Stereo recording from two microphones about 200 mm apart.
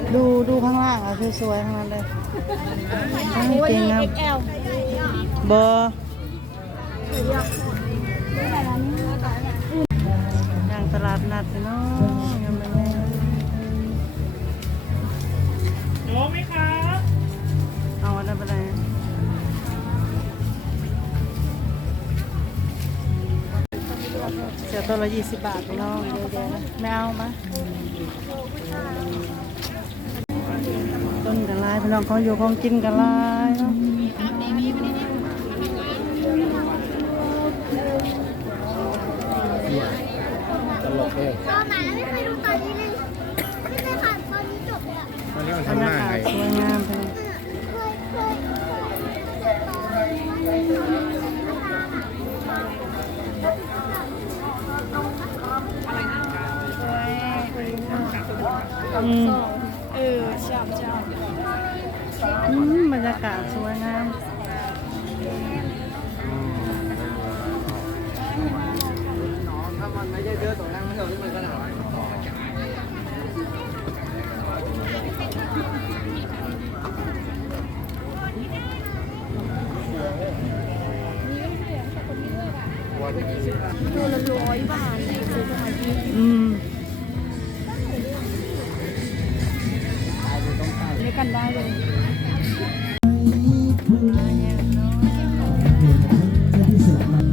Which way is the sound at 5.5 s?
30° right (ahead or behind).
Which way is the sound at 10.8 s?
Centre (ahead or behind).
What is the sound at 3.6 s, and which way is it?
Speech, 25° right (ahead or behind).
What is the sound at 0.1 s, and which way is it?
Speech, 20° right (ahead or behind).